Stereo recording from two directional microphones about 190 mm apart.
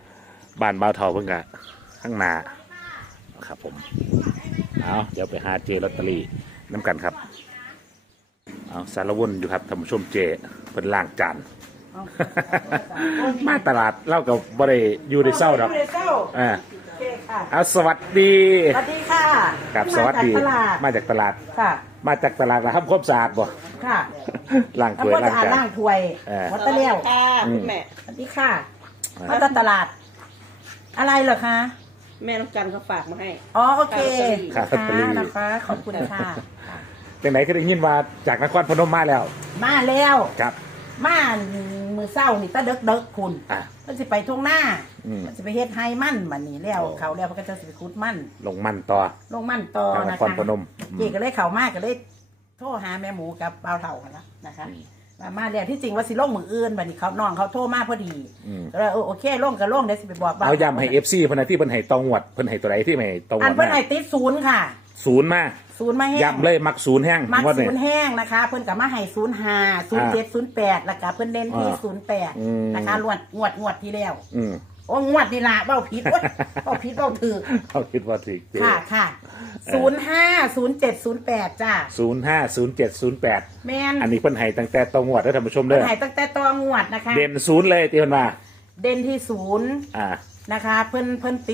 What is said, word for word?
บ้านบ่าวเฒ่าเพิ่งกะข้างหน้าครับผมเอาเดี๋ยวไปหาเจลอตเตอรี่น้ำกันครับเอาสารวนอยู่ครับท่านผู้ชมเจเพิ่นล้างจานมาตลาดเล่ากับบริอยู่ในเศร้าดอกอ่าเอาสวัสดีสวัสดีค่ะกับสวัสดีมาจากตลาดค่ะมาจากตลาดนะทำความสะอาดบ่ค่ะล้างถ้วยล้างจานล้างถ้วยวัตเตอร์เลี้ยวค่ะคุณแม่สวัสดีค่ะมาจากตลาดอะไรเหรอคะแม่น้องจันเขาฝากมาให้อ๋อโอเคค่ะนะคะขอบคุณค่ะจากไหนก็ได้ยินว่าจากนครพนมมาแล้วมาแล้วครับมามือเศร้านี่ตะเด็กเด็กคุณก็จะไปทุ่งหน้าก็จะไปเฮ็ดไฮมั่นมันนี่แล้วเขาแล้วก็จะไปคุดมั่นลงมั่นต่อลงมั่นต่อนะคะนครพนมเกี่ยก็เลยเข่ามากก็เลยโทรหาแม่หมูกับเบาเถ่ากันแล้วนะคะมามาแล้วที่จริงว่าสิลงมืออื่นบัดนี้เขาน้องเขาโทรมาพอดีก็เลยโอเคลงกับลงเดี๋ยวสิไปบอกเอาย้ำให้เอฟซีเพิ่นน่ะที่เพิ่นให้ตองวดเพิ่นให้ตัวไหนที่ไม่ตองวดอันเพิ่นให้ติดศูนย์ค่ะศูนย์มาศูนย์มาแห้งย้ำเลยมักศูนย์แห้งมักศูนย์แห้งนะคะเพิ่นกับมาให้ศูนย์ห้าศูนย์เจ็ดศูนย์แปดแล้วก็เพิ่นเน้นที่ศูนย์แปดนะคะงวดงวดงวดที่แล้วโอ้งวดนี่ละเบ้าผิดวะเบ้าผิดเบ้าถือเบ้าผิดว่าถือค่ะค่ะศูนย์ห้าศูนย์เจ็ดศูนย์แปดจ้าศูนย์ห้าศูนย์เจ็ดศูนย์แปดแม่นอันนี้เพิ่นให้ตั้งแต่ตองวดได้ท่านผู้ชมเด้อให้ตั้งแต่ตองวดนะคะเด่นศูนย์เลยที่เพิ่นมาเด่นที่ศูนย์อ่านะคะเพิ่นเพิ่น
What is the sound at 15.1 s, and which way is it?
Speech, 20° right (ahead or behind).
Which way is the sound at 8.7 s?
Centre (ahead or behind).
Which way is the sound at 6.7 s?
10° right (ahead or behind).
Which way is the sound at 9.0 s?
15° right (ahead or behind).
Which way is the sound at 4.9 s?
35° right (ahead or behind).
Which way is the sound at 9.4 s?
5° right (ahead or behind).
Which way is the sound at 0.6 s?
Centre (ahead or behind).